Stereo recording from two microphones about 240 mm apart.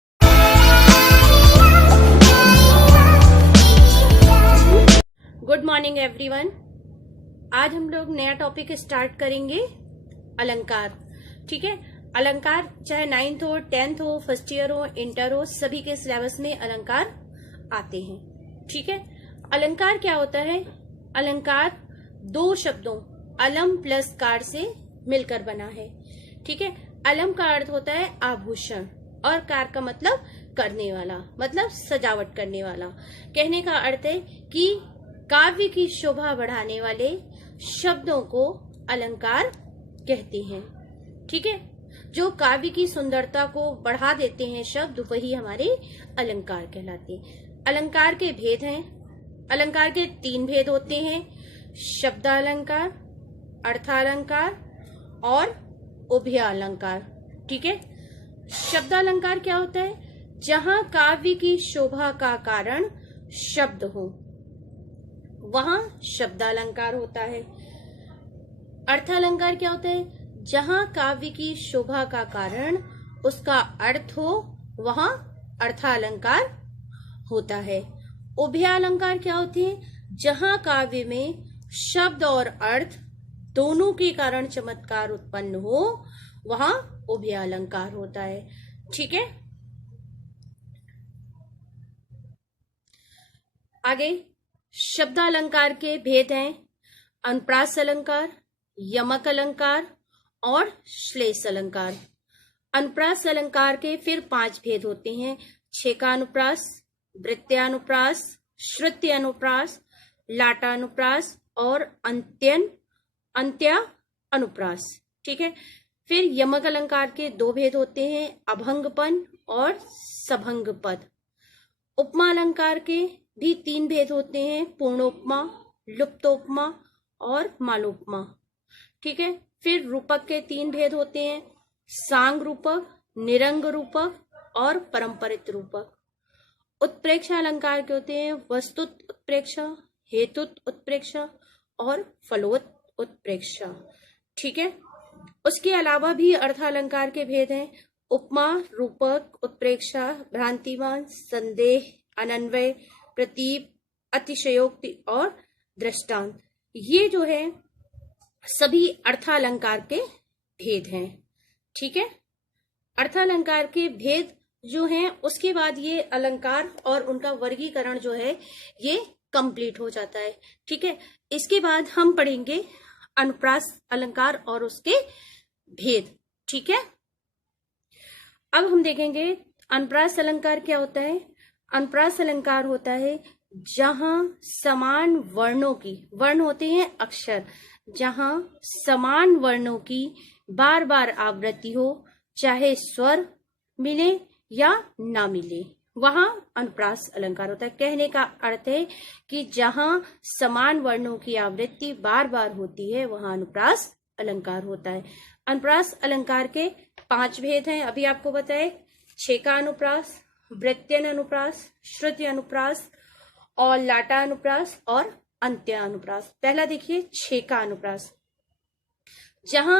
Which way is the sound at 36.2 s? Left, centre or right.
Right.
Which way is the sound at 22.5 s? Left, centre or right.
Right.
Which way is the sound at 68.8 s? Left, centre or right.
Right.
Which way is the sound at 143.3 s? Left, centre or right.
Right.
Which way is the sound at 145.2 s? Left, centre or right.
Right.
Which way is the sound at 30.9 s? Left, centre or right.
Right.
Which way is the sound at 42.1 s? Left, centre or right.
Right.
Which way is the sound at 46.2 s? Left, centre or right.
Right.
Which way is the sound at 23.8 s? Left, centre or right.
Right.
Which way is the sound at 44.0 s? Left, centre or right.
Right.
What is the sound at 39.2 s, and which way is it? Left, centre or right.
A woman's voice, right.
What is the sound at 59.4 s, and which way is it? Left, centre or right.
A woman's voice, right.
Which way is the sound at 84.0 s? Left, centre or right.
Right.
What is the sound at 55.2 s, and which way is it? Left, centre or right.
Speech, centre.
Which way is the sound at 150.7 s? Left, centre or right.
Right.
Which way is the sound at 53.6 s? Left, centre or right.
Right.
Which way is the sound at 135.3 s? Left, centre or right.
Right.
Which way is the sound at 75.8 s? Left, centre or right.
Right.